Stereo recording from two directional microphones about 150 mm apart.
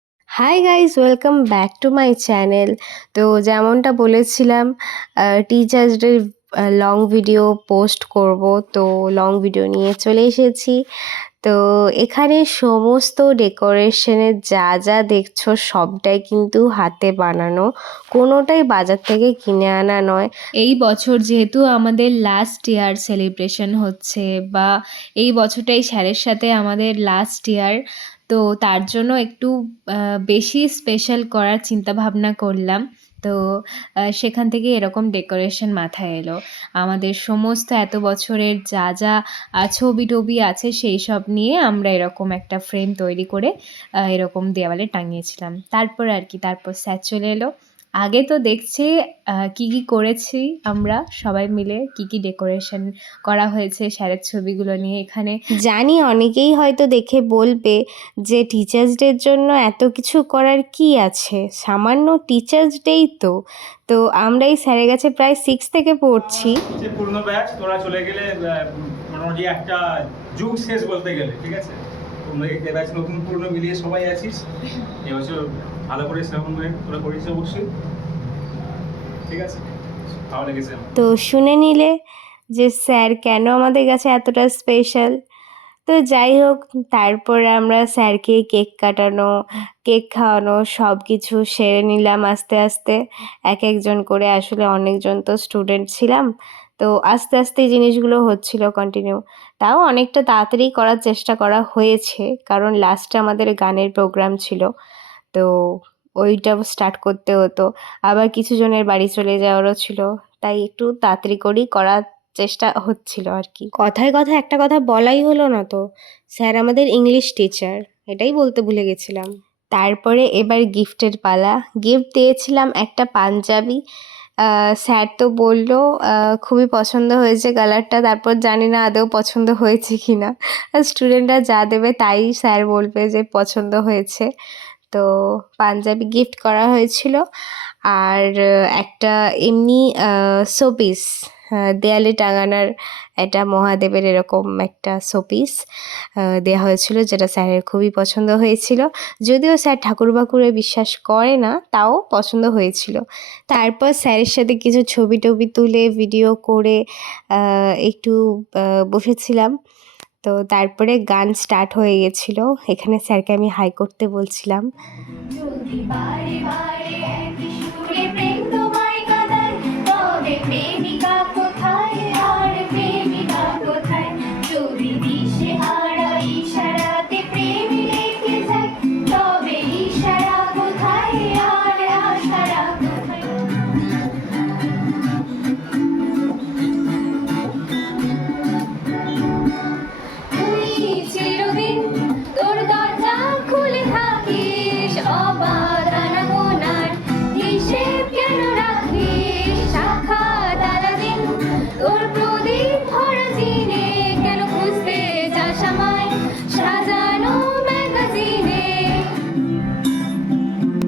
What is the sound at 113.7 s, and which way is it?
Speech, 45° right (ahead or behind).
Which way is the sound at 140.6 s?
25° right (ahead or behind).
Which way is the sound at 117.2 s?
40° right (ahead or behind).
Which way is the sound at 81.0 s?
55° right (ahead or behind).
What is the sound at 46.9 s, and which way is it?
A woman's voice, 35° right (ahead or behind).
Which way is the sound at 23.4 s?
45° right (ahead or behind).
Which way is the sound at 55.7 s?
60° right (ahead or behind).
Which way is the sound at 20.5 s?
50° right (ahead or behind).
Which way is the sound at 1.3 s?
35° right (ahead or behind).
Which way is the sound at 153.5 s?
75° right (ahead or behind).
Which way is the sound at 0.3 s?
75° right (ahead or behind).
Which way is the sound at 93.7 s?
40° right (ahead or behind).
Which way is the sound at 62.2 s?
50° right (ahead or behind).